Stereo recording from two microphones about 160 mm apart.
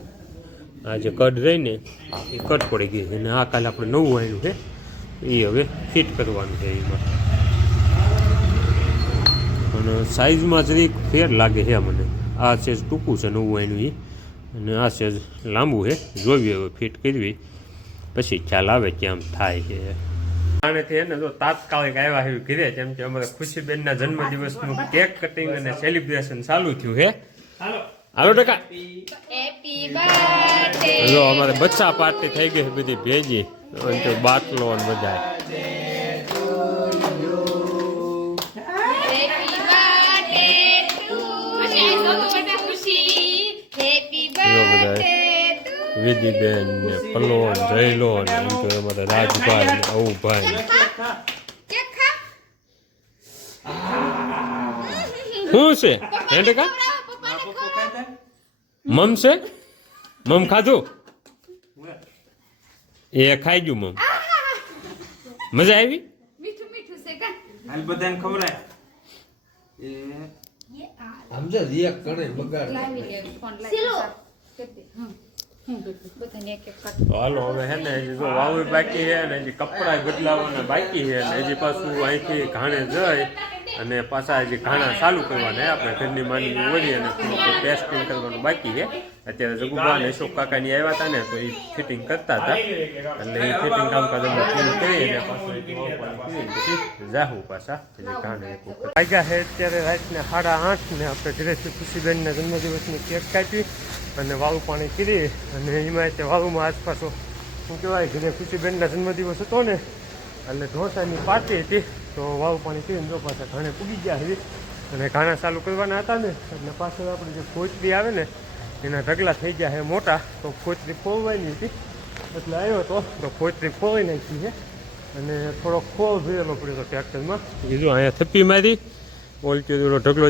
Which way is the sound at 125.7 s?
20° right (ahead or behind).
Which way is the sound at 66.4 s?
20° right (ahead or behind).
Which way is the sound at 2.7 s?
20° left (ahead or behind).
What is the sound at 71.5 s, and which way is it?
Speech, 65° left (ahead or behind).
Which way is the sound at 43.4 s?
45° right (ahead or behind).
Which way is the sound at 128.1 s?
30° left (ahead or behind).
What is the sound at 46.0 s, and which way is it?
A child's voice, 25° left (ahead or behind).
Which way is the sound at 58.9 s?
35° left (ahead or behind).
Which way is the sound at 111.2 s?
20° right (ahead or behind).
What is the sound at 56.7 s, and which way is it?
Children playing, 35° right (ahead or behind).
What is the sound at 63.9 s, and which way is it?
Baby laughter, 20° right (ahead or behind).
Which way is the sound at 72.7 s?
25° right (ahead or behind).